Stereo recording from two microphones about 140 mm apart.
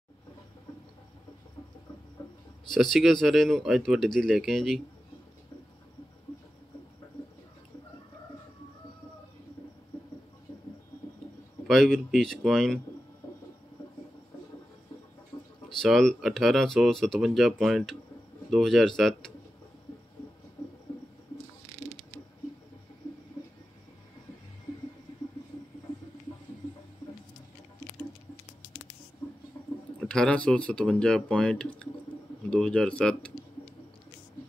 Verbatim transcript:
ਸਤਿ ਸ਼੍ਰੀ ਅਕਾਲ ਸਾਰਿਆਂ ਨੂੰ। ਅੱਜ ਤੁਹਾਡੇ ਲਈ ਲੈ ਕੇ ਆਏ ਜੀ फाइव रुपीज़ कॉइन साल अठारह सौ सतवंजा पॉइंट दो हज़ार सात। अठारह सौ सतवंजा पॉइंट दो हज़ार सात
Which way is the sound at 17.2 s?
Centre (ahead or behind).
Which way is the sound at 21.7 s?
45° right (ahead or behind).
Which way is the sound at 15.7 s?
5° left (ahead or behind).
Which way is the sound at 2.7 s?
Centre (ahead or behind).